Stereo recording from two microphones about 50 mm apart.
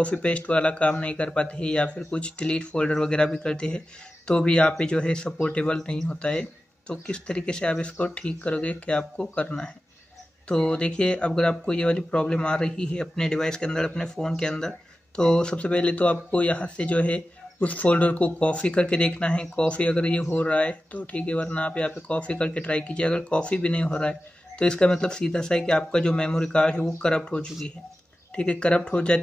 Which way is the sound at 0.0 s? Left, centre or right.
Left.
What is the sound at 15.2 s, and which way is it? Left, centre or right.
Speech, centre.